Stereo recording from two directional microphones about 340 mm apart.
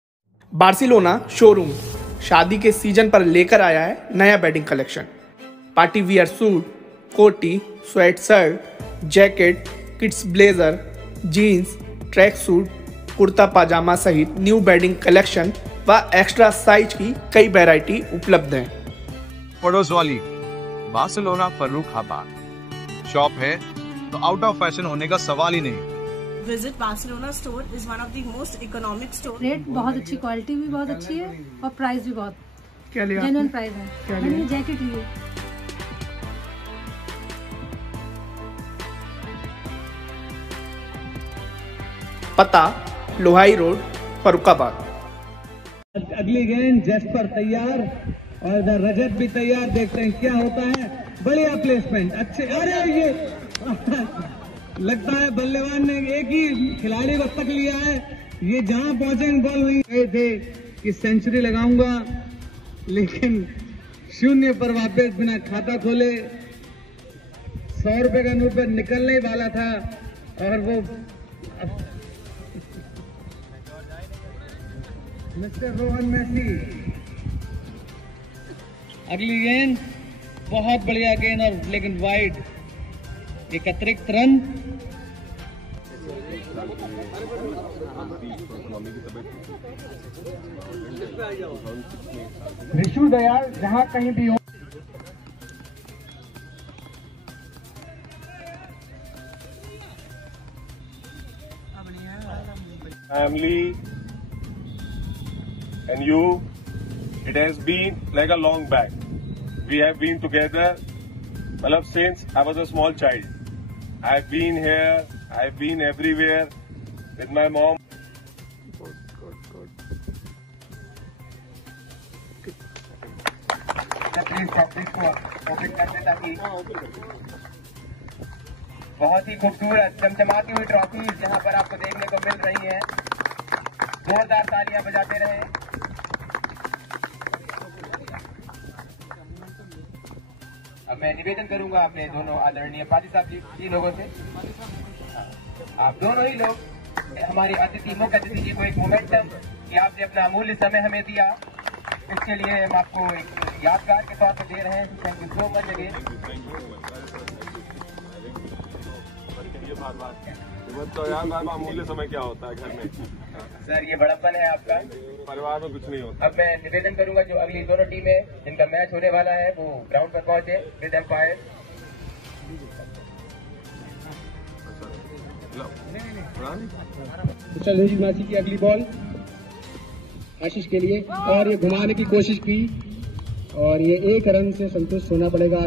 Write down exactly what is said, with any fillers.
Barcelona showroom शादी के season पर लेकर आया है नया wedding collection. Party wear suit, कोटी, sweat shirt, jacket, kids blazer, jeans, track suit, kurta पाजामा सहित न्यू वेडिंग कलेक्शन व एक्स्ट्रा साइज की कई वैरायटी उपलब्ध हैं। पड़ोस वाली बार्सिलोना फर्रुखाबाद शॉप है तो आउट ऑफ फैशन होने का सवाल ही नहीं। Visit Barcelona store is one of the most economic store. Rate बहुत अच्छी, क्वालिटी भी बहुत अच्छी है और प्राइस भी बहुत क्या लिया जेन्युइन प्राइस है। क्या लिया? जैकेट लिए। पता लोहाई रोड फर्रुखाबाद। अगली गेंद जैस्पर तैयार और इधर रजत भी तैयार। देखते हैं क्या होता है। बढ़िया प्लेसमेंट, अच्छे। अरे ये लगता है बल्लेबाज ने एक ही खिलाड़ी को तक लिया है। ये जहां पहुंचे बॉल वहीं गए थे कि सेंचुरी लगाऊंगा, लेकिन शून्य पर वापस बिना खाता खोले सौ रुपए का नोट पर निकलने वाला था और वो मिस्टर रोहन मैसी। अगली गेंद बहुत बढ़िया गेंद और लेकिन वाइड, एक अतिरिक्त रन। ऋषु दयाल जहां कहीं भी हो। Family and you, it has been like a long back. We have been together, well, since I was a small child. I've been here, I've been everywhere with my mom. Good, good, good. बहुत ही खूबसूरत चमचमाती हुई trophy यहाँ पर आपको देखने को मिल रही है। जोरदार तालियां बजाते रहे। अब मैं निवेदन करूंगा अपने दोनों आदरणीय पादी साहब जी जी लोगों से, आप दोनों ही लोग हमारी अतिथि मुख्य अतिथि जी को एक मोमेंटम कि आपने अपना अमूल्य समय हमें दिया, इसके लिए हम आपको एक यादगार के तौर पर दे रहे हैं। Thank you so much again. तो यार अमूल्य समय क्या होता है घर में? सर ये बड़प्पन है आपका, परिवार में कुछ नहीं होता। अब मैं निवेदन करूंगा जो अगली दोनों टीमें जिनका मैच होने वाला है वो ग्राउंड पर पहुंचे विद एम्पायर। रोहित मैसी की अगली बॉल आशीष के लिए और ये घुमाने की कोशिश की और ये एक रन से संतुष्ट होना पड़ेगा।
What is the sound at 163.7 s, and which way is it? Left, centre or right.
A man's voice, left.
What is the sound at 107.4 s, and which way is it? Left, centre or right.
Speech, left.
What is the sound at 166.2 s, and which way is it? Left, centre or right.
A man's voice, left.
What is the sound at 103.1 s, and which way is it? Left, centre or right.
Speech, left.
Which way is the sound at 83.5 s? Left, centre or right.
Centre.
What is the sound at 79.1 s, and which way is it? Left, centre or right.
Speech, centre.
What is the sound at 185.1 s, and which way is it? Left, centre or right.
Speech, centre.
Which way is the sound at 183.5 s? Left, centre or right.
Centre.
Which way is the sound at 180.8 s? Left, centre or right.
Centre.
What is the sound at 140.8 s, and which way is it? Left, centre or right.
A man's voice, left.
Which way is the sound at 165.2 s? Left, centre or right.
Centre.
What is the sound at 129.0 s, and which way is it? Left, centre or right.
Speech, left.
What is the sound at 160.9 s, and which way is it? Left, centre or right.
Speech, centre.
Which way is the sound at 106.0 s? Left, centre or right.
Centre.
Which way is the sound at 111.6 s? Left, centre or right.
Left.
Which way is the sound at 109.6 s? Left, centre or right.
Left.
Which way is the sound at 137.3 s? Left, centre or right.
Left.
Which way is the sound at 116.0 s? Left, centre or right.
Left.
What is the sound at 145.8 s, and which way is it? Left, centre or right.
A man's voice, left.